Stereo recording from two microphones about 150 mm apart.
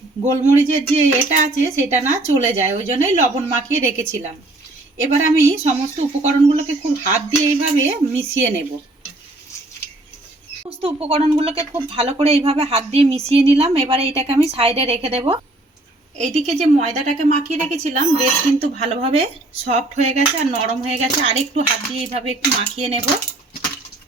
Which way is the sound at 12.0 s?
45° right (ahead or behind).